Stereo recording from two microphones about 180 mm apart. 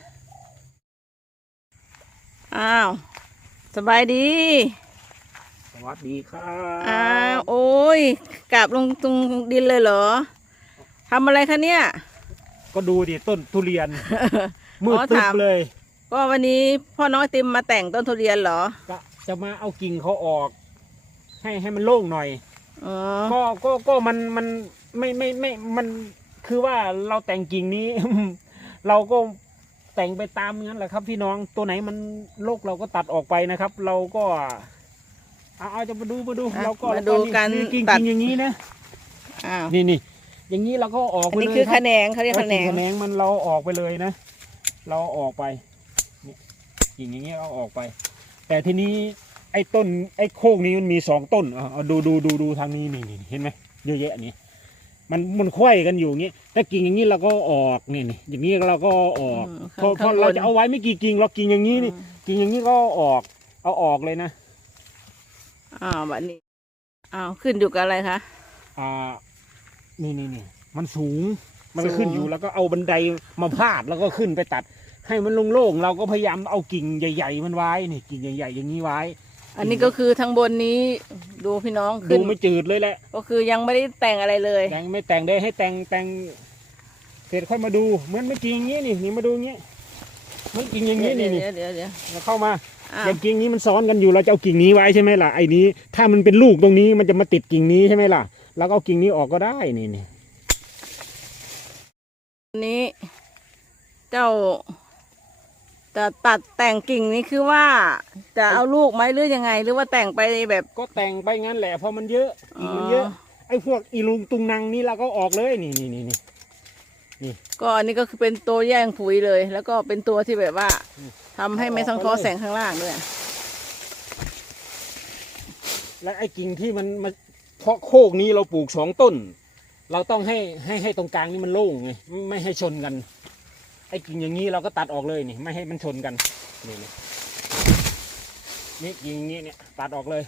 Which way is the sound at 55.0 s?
45° left (ahead or behind).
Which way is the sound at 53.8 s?
20° left (ahead or behind).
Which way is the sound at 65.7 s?
Centre (ahead or behind).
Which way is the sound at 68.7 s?
35° right (ahead or behind).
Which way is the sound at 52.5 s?
25° right (ahead or behind).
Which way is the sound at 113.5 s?
20° left (ahead or behind).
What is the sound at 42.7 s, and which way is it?
Speech, 25° right (ahead or behind).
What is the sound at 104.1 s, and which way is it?
Speech, centre (ahead or behind).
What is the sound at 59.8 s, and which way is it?
Speech, 35° left (ahead or behind).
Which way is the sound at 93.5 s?
25° left (ahead or behind).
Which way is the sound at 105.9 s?
Centre (ahead or behind).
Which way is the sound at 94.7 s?
50° left (ahead or behind).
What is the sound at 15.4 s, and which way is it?
Speech, 25° right (ahead or behind).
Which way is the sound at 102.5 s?
5° right (ahead or behind).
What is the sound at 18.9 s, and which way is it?
Speech, 15° right (ahead or behind).